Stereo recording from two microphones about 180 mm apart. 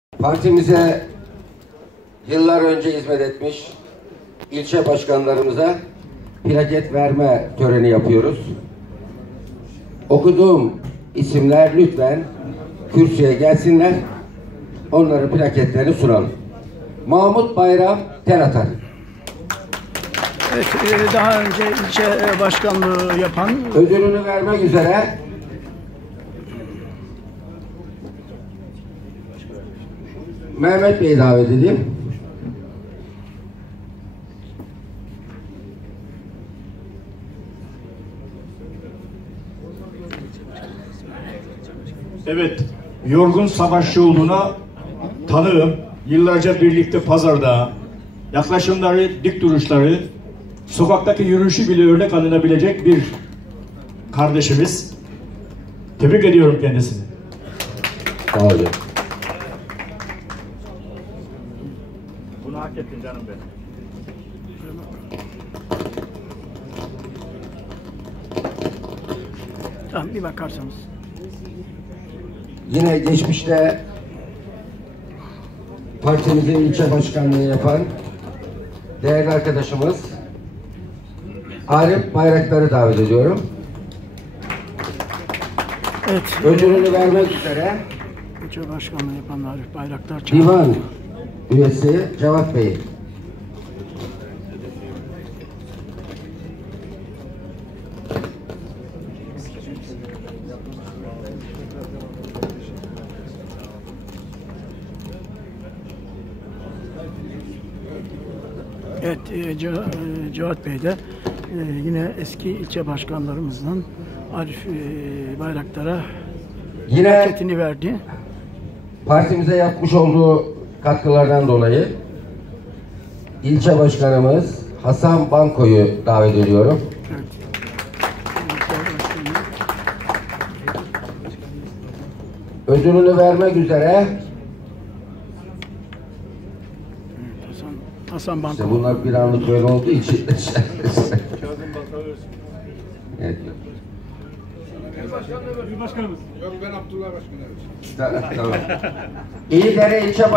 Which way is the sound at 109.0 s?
Centre (ahead or behind).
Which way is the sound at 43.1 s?
5° right (ahead or behind).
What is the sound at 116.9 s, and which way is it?
Speech, 5° left (ahead or behind).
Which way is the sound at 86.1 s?
10° right (ahead or behind).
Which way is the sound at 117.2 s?
10° right (ahead or behind).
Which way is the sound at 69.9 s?
10° left (ahead or behind).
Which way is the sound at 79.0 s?
Centre (ahead or behind).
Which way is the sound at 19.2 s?
50° right (ahead or behind).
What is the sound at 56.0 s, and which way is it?
A man's voice, centre (ahead or behind).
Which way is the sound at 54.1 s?
Centre (ahead or behind).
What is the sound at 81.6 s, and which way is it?
Speech, 5° right (ahead or behind).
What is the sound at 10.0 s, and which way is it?
A man's voice, 35° right (ahead or behind).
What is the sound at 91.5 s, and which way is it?
Speech, 5° right (ahead or behind).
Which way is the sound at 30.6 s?
5° right (ahead or behind).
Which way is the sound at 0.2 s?
30° right (ahead or behind).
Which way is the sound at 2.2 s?
25° right (ahead or behind).